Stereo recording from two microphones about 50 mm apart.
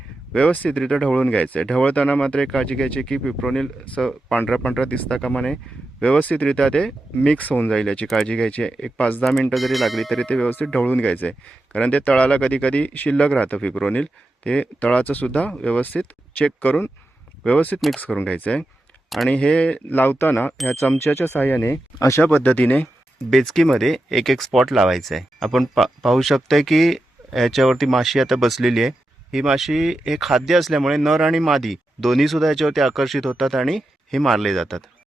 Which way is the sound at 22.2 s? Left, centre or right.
Left.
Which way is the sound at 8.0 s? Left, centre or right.
Centre.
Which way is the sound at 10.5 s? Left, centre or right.
Left.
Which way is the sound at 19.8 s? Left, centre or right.
Left.